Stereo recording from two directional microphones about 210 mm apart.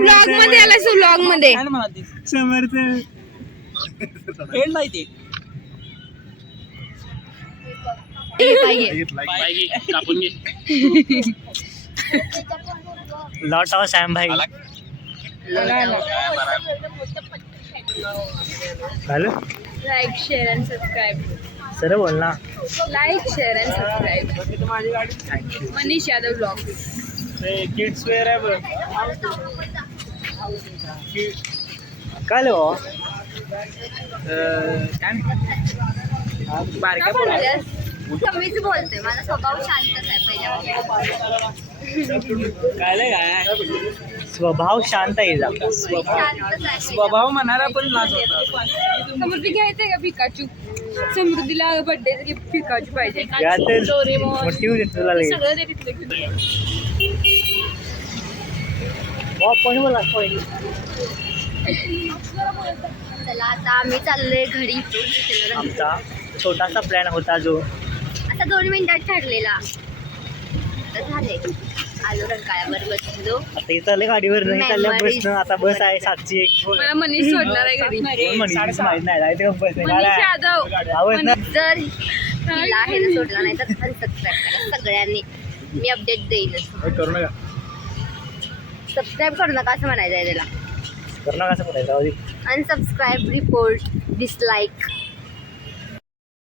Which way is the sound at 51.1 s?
30° right (ahead or behind).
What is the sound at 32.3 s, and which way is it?
Speech, 10° left (ahead or behind).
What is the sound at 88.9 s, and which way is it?
Speech, 15° right (ahead or behind).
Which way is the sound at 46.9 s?
20° right (ahead or behind).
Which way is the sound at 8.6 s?
25° right (ahead or behind).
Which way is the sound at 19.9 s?
20° right (ahead or behind).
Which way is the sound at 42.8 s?
40° right (ahead or behind).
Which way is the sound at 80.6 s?
15° left (ahead or behind).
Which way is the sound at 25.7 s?
25° right (ahead or behind).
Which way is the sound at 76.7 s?
10° right (ahead or behind).